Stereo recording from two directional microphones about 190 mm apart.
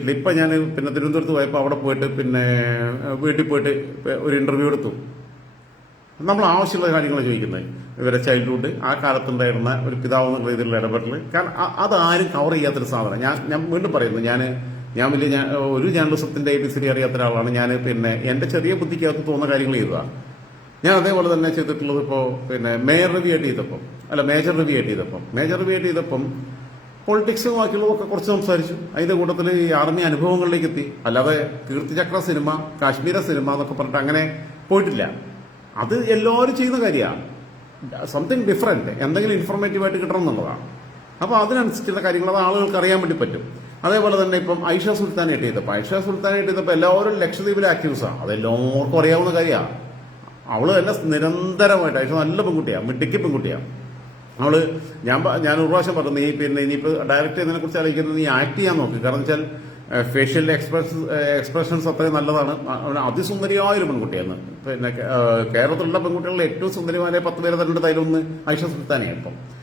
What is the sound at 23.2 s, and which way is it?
A man's voice, 20° right (ahead or behind).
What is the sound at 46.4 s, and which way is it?
A man's voice, 15° right (ahead or behind).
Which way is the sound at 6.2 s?
15° right (ahead or behind).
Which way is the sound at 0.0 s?
15° right (ahead or behind).